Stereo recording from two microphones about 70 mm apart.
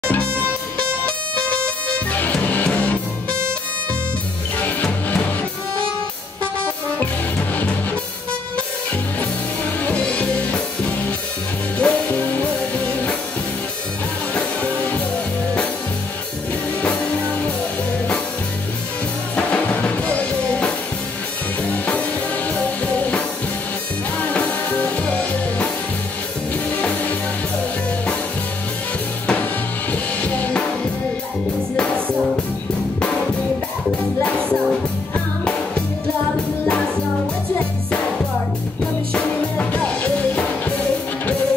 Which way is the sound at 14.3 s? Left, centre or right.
Centre.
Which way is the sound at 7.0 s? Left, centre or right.
Left.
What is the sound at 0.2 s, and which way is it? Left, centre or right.
Music, right.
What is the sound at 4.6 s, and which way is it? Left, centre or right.
Music, left.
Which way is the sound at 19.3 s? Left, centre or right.
Centre.